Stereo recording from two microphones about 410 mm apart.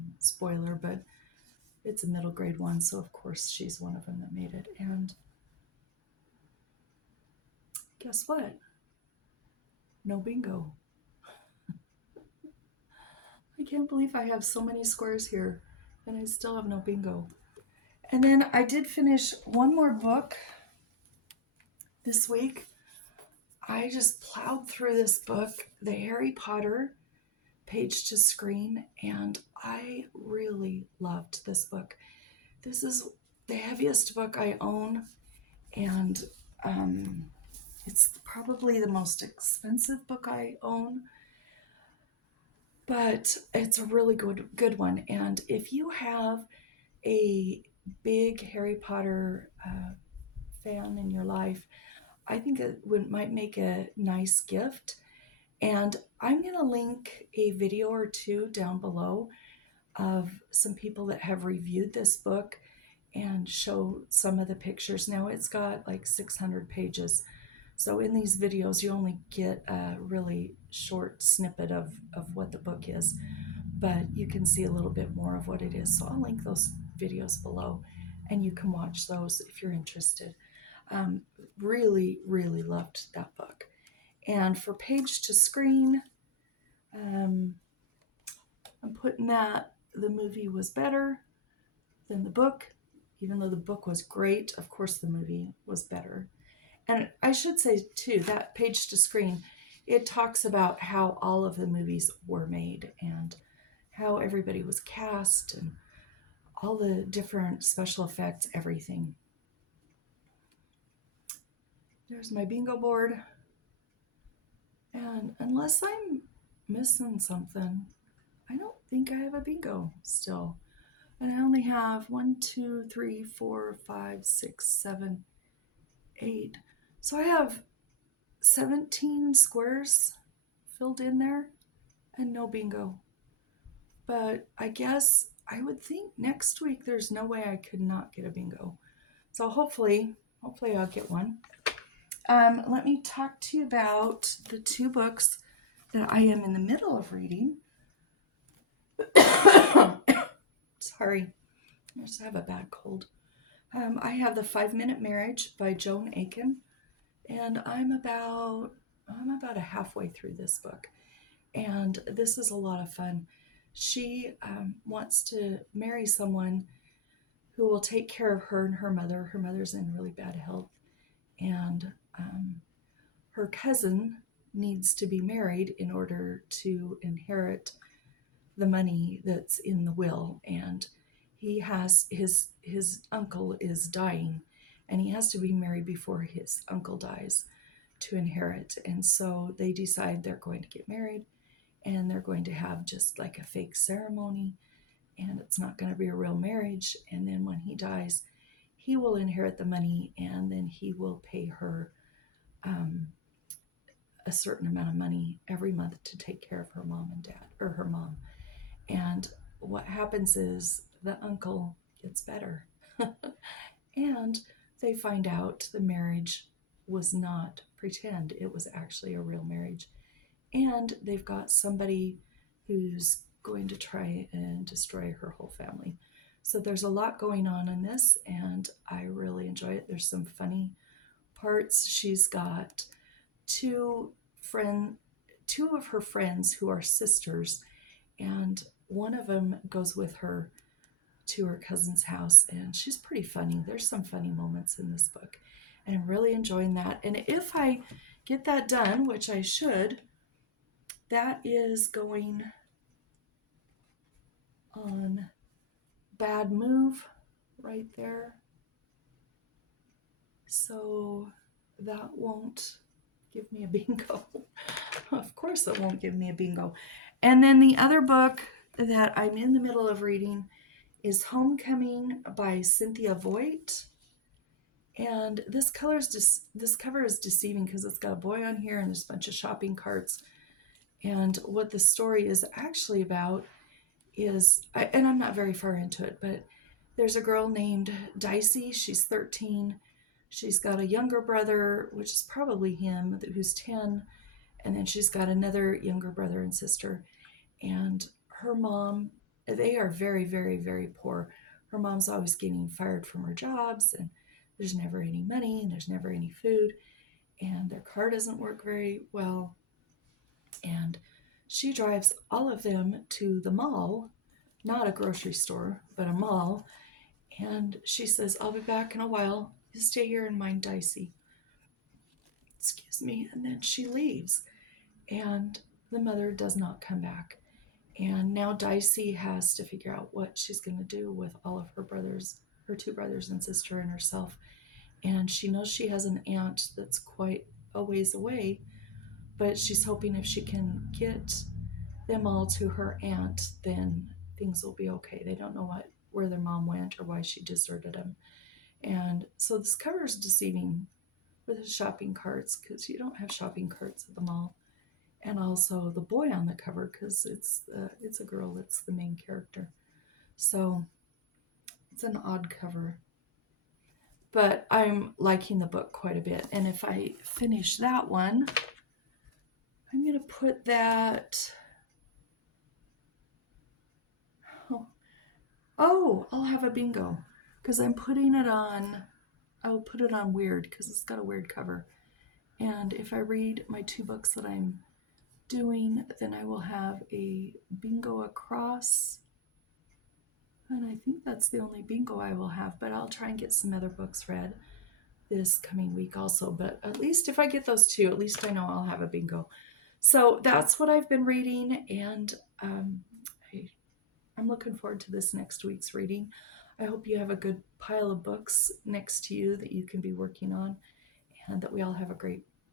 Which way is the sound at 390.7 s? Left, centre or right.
Right.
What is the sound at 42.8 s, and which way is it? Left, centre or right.
Speech, right.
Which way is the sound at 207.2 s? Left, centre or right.
Right.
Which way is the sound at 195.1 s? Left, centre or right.
Right.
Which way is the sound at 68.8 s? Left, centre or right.
Right.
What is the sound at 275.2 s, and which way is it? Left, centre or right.
Speech, right.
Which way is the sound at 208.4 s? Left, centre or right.
Right.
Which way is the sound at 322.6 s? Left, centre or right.
Right.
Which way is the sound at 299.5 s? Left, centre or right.
Right.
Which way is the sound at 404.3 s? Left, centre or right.
Right.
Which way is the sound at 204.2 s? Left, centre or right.
Right.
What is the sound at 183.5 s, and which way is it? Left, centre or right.
Speech, right.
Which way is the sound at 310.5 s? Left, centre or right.
Right.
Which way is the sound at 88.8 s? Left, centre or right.
Right.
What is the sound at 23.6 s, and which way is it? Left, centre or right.
Speech, right.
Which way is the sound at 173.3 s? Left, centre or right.
Right.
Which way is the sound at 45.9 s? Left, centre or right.
Right.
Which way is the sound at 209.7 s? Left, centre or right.
Right.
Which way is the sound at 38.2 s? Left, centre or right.
Right.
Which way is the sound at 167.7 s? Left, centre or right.
Right.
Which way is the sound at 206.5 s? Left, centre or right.
Right.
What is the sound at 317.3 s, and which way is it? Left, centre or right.
Speech, right.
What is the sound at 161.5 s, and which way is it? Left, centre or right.
Speech, right.